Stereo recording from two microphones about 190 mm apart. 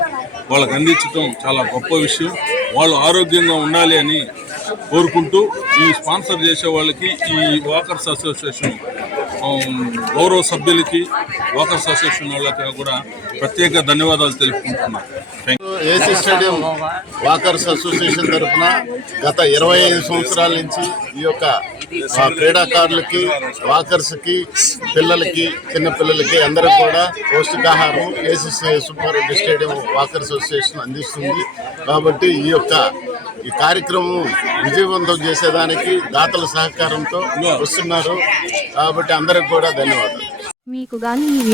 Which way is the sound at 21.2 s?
30° right (ahead or behind).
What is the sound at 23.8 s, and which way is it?
Speech, 25° right (ahead or behind).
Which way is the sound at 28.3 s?
25° right (ahead or behind).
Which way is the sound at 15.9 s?
25° right (ahead or behind).